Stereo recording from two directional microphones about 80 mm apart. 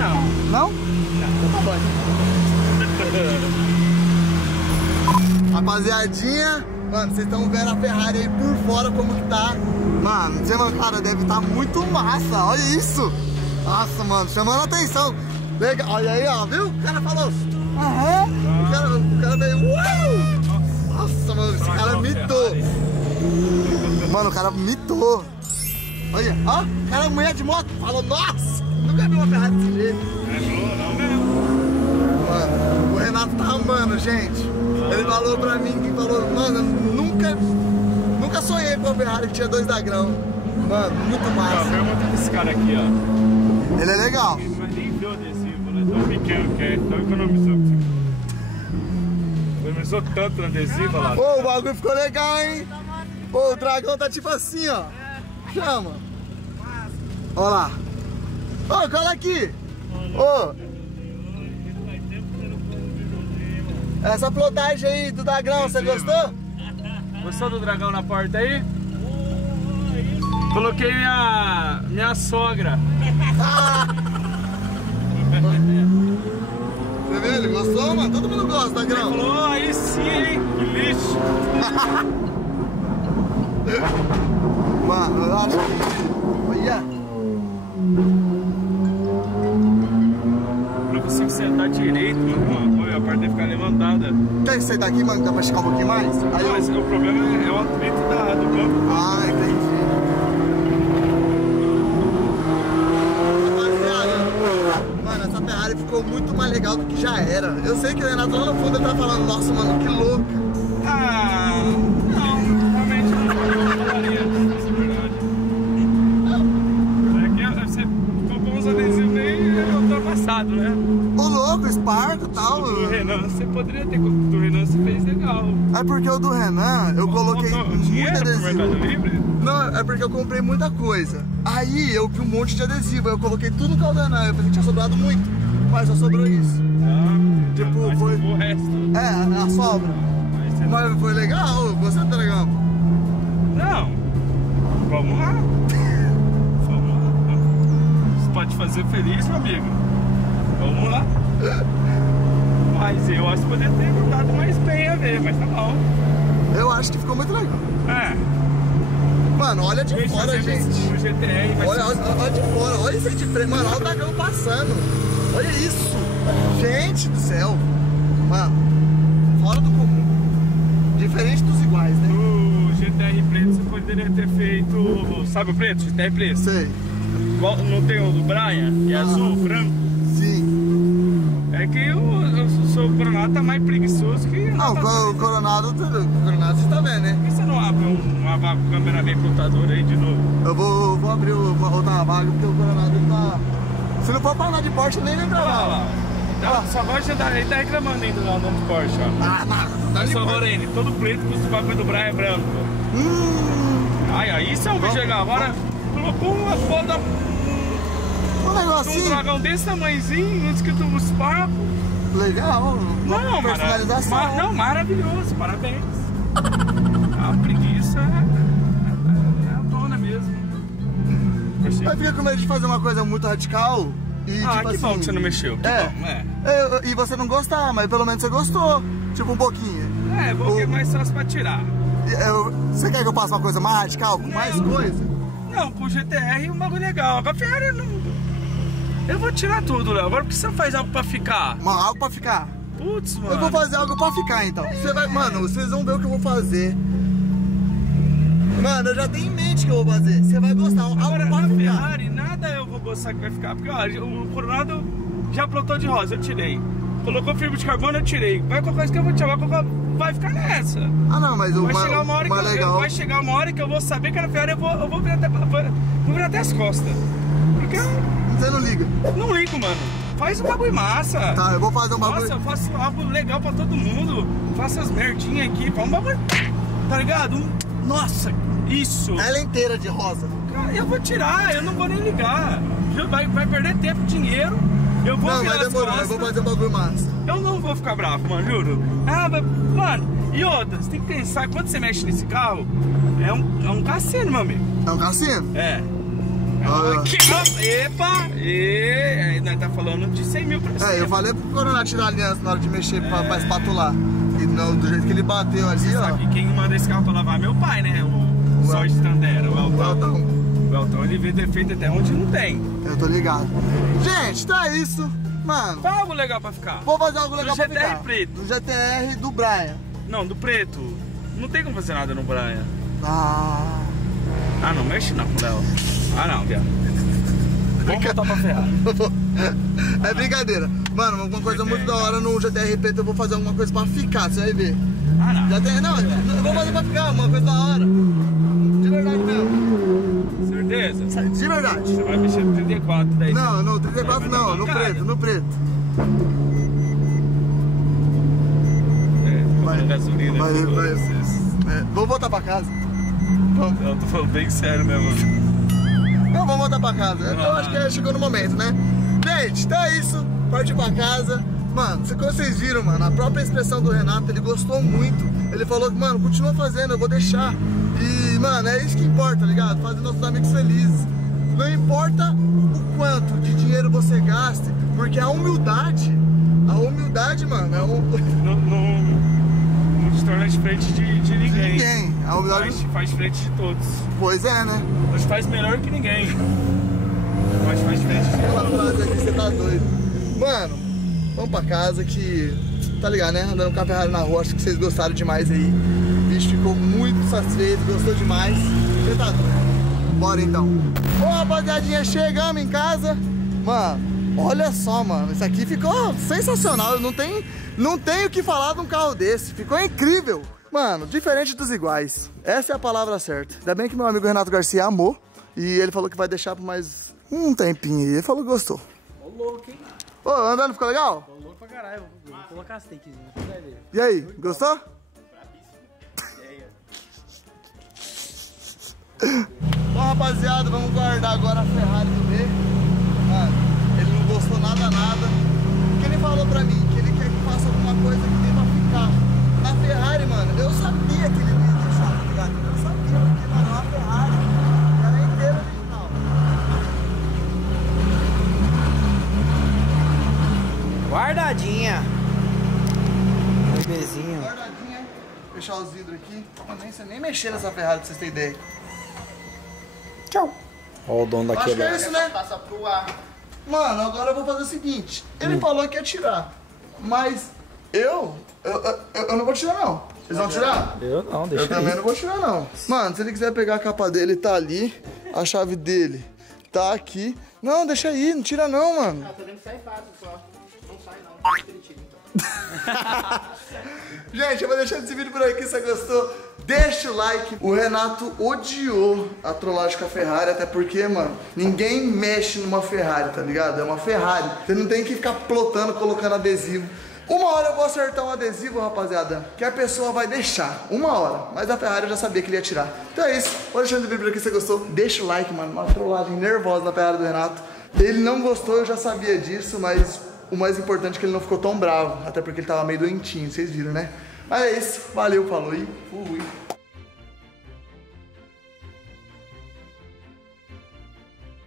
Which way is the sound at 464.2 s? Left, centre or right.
Centre.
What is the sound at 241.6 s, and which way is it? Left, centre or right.
Speech, right.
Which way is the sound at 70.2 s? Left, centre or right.
Centre.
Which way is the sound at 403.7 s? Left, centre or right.
Centre.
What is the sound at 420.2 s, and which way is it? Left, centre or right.
Speech, centre.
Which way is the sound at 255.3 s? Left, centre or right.
Right.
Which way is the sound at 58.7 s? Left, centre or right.
Right.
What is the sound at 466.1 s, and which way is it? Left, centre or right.
Speech, right.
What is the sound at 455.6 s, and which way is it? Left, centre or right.
A man's voice, centre.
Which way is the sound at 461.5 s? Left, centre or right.
Centre.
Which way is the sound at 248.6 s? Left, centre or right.
Centre.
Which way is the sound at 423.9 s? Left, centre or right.
Right.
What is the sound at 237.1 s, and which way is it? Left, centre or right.
Speech, centre.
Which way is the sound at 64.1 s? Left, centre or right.
Right.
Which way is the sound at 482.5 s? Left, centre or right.
Centre.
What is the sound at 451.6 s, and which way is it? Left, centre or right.
A man's voice, centre.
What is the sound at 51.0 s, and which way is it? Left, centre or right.
Speech, right.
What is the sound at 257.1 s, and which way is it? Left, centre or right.
Speech, centre.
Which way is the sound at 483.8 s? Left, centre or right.
Centre.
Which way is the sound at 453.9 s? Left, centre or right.
Right.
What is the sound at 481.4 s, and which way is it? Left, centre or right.
Speech, centre.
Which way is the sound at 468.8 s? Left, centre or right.
Centre.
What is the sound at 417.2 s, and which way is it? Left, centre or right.
Speech, right.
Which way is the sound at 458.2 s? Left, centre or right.
Right.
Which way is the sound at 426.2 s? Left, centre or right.
Right.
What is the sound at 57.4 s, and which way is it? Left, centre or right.
Speech, right.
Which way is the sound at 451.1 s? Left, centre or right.
Centre.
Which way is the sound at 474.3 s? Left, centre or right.
Centre.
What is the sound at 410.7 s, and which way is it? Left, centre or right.
Speech, centre.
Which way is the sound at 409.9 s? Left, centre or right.
Right.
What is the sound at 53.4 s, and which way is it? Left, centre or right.
Speech, centre.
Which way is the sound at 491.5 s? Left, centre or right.
Centre.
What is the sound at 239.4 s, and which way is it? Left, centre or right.
Speech, centre.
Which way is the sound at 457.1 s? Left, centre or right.
Centre.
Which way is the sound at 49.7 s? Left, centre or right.
Right.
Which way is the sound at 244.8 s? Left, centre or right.
Centre.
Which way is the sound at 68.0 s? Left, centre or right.
Right.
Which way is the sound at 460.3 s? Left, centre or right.
Centre.